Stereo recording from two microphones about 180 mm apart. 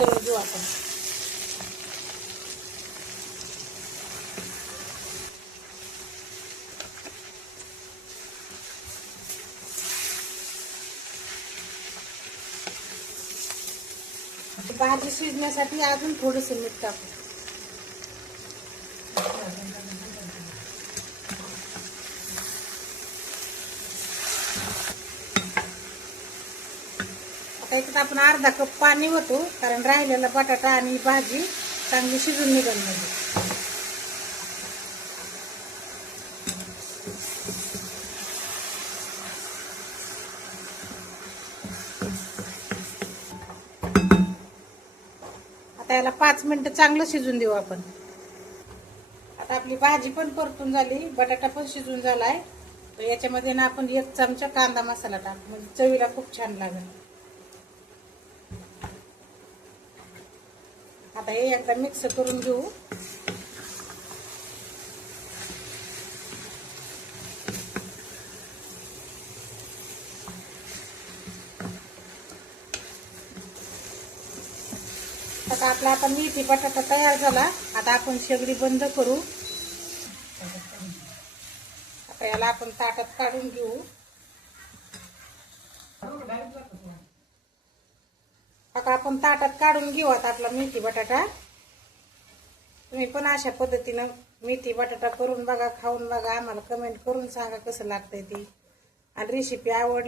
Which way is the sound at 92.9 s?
20° right (ahead or behind).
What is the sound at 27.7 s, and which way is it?
Speech, 20° right (ahead or behind).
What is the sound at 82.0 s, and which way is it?
A woman's voice, 15° right (ahead or behind).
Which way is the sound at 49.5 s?
25° right (ahead or behind).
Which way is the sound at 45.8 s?
10° right (ahead or behind).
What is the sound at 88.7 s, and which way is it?
A woman's voice, 20° right (ahead or behind).